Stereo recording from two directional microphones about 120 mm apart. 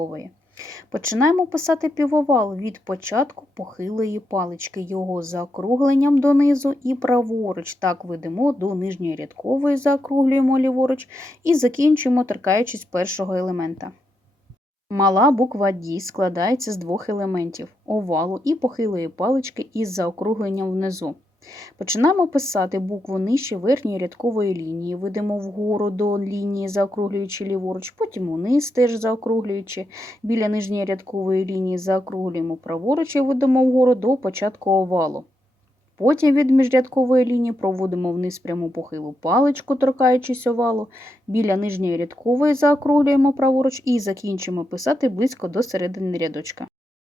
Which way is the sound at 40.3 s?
20° right (ahead or behind).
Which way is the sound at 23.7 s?
25° right (ahead or behind).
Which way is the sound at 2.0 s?
25° right (ahead or behind).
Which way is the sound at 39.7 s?
10° right (ahead or behind).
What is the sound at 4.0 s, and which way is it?
Speech, 25° right (ahead or behind).